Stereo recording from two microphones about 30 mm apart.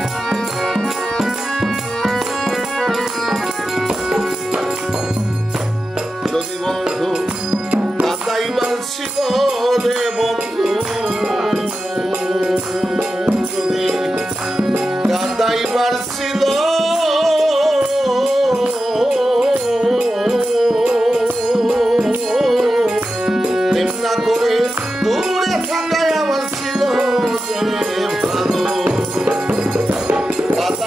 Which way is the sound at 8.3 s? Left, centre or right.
Centre.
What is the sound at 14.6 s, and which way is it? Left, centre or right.
Music, right.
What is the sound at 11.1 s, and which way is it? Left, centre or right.
Music, centre.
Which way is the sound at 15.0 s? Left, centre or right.
Centre.